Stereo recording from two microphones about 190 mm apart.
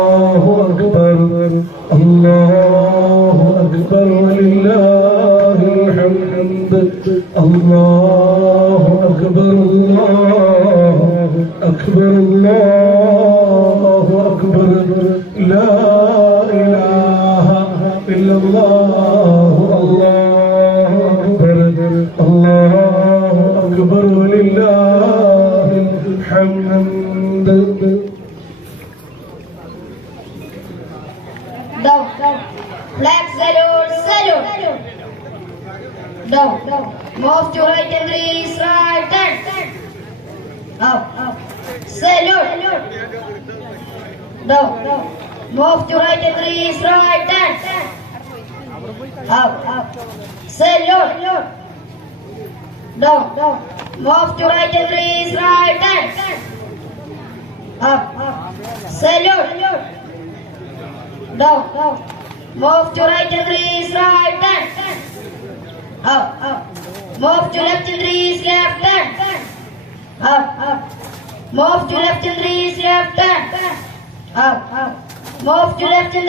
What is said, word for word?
الله أكبر ولله الحمد الله أكبر الله أكبر الله أكبر لا إله إلا الله الله أكبر الله أكبر ولله الحمد Down, down. Flag salute, salute. Down, down. Move to right and release right hand. Up, up. Salute. Down, down. Move to right and release right hand. Up, up. Salute. Down, down. Move to right and release right hand. Up, up. Salute. Down, down. Move to right and release right hand. Up, up. Move to left and release left hand. Up, up. Move to left and release left hand. Up, up. Move to left and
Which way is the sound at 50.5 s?
35° left (ahead or behind).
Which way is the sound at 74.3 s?
30° left (ahead or behind).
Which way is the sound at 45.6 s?
35° left (ahead or behind).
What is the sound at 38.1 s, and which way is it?
Child singing, 40° left (ahead or behind).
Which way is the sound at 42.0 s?
40° left (ahead or behind).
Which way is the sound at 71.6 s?
35° left (ahead or behind).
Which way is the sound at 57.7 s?
35° left (ahead or behind).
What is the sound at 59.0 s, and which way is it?
A woman's voice, 35° left (ahead or behind).